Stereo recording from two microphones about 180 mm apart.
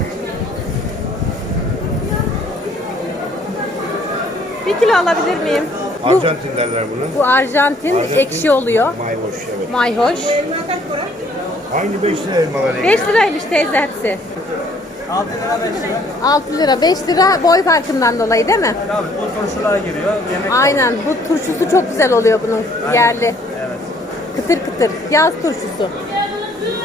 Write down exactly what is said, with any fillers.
Bir kilo alabilir miyim? Arjantin derler bunu. Bu Arjantin, Arjantin ekşi oluyor. Mayhoş, evet. Mayhoş. Aynı beş lira elmalar. beş liraymış teyze hepsi. altı lira beş lira. altı lira beş lira boy farkından dolayı değil mi? Tabii bu turşular giriyor. Yemek aynen oluyor. Bu turşusu çok güzel oluyor bunun. Aynen. Yerli. Evet. Kıtır kıtır. Yaz turşusu.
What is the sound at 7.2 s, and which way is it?
A woman's voice, 10° left (ahead or behind).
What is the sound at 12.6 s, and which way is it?
Speech, 5° left (ahead or behind).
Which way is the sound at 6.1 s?
35° right (ahead or behind).